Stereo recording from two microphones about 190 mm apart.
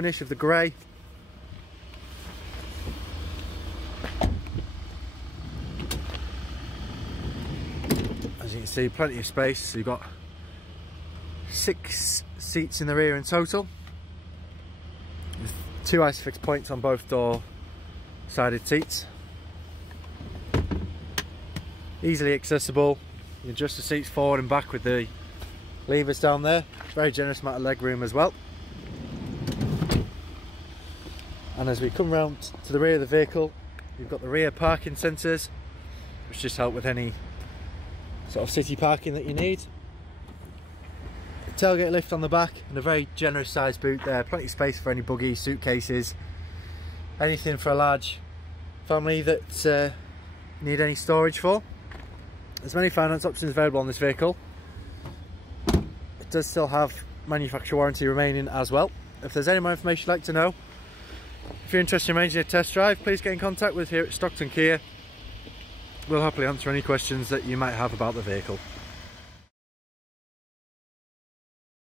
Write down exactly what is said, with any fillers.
finish of the grey. As you can see, plenty of space. So you've got six seats in the rear in total. There's two Isofix points on both door sided seats. Easily accessible. You can adjust the seats forward and back with the levers down there. Very generous amount of leg room as well. And as we come round to the rear of the vehicle, you've got the rear parking sensors, which just help with any sort of city parking that you need. The tailgate lift on the back and a very generous sized boot there. Plenty of space for any buggy, suitcases, anything for a large family that uh, need any storage for. There's many finance options available on this vehicle. It does still have manufacturer warranty remaining as well. If there's any more information you'd like to know, if you're interested in arranging a test drive, please get in contact with us here at Stockton Kia. We'll happily answer any questions that you might have about the vehicle.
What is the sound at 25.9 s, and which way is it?
Speech, 20° left (ahead or behind).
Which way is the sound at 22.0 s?
15° left (ahead or behind).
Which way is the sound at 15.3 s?
20° left (ahead or behind).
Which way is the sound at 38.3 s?
30° left (ahead or behind).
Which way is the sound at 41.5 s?
25° left (ahead or behind).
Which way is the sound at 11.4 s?
10° left (ahead or behind).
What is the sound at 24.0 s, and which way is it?
Speech, centre (ahead or behind).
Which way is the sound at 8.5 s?
10° left (ahead or behind).